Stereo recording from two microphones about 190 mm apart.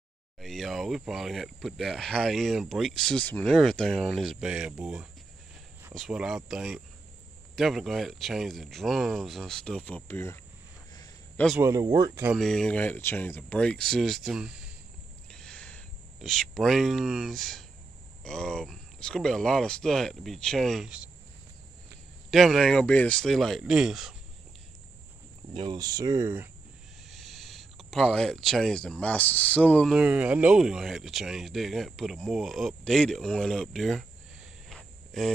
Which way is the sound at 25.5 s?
25° right (ahead or behind).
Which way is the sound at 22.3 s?
Centre (ahead or behind).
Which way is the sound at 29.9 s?
5° right (ahead or behind).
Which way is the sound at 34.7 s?
Centre (ahead or behind).